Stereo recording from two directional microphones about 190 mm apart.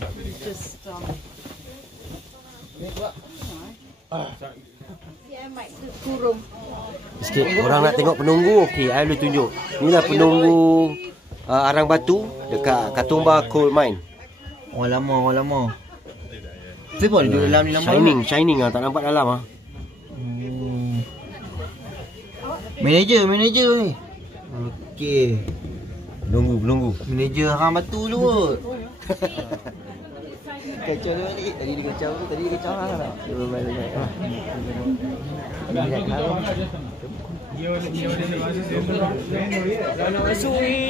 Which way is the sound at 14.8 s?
55° right (ahead or behind).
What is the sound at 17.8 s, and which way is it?
A man's voice, 5° left (ahead or behind).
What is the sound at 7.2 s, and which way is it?
Speech, 20° right (ahead or behind).